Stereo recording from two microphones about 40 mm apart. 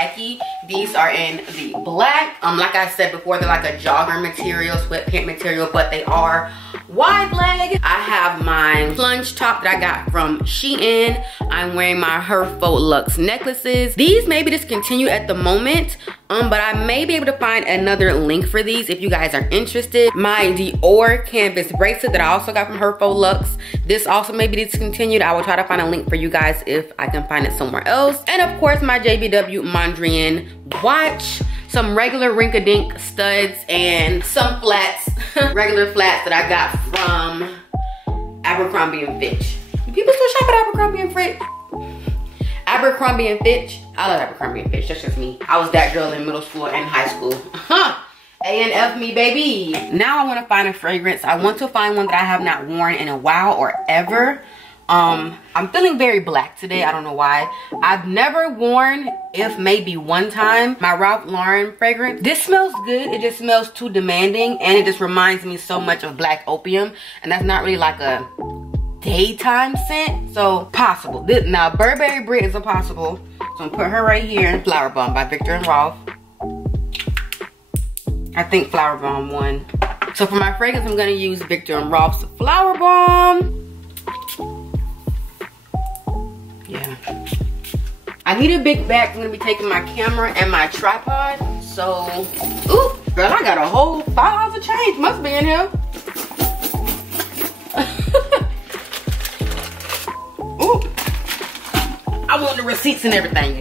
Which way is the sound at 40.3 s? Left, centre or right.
Centre.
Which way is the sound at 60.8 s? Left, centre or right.
Right.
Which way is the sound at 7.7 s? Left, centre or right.
Centre.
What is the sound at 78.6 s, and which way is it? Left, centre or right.
Music, centre.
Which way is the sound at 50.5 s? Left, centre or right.
Left.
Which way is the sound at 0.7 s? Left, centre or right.
Centre.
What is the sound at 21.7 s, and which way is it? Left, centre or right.
A woman's voice, centre.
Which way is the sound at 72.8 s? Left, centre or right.
Centre.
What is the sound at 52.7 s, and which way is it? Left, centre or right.
A woman's voice, centre.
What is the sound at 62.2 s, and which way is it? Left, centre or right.
Speech, centre.